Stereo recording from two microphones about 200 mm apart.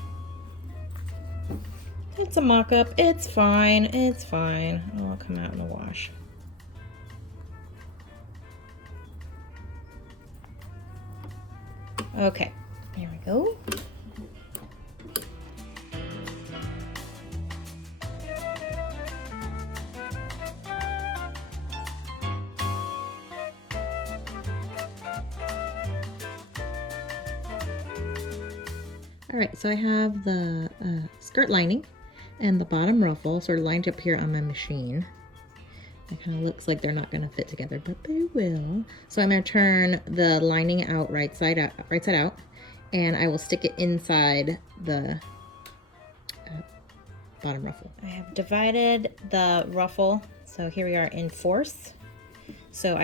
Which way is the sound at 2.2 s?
35° left (ahead or behind).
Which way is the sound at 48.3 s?
35° left (ahead or behind).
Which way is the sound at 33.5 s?
25° left (ahead or behind).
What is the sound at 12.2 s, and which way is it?
Speech, 35° left (ahead or behind).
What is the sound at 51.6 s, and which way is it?
Speech, 35° left (ahead or behind).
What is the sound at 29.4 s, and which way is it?
Speech, 25° left (ahead or behind).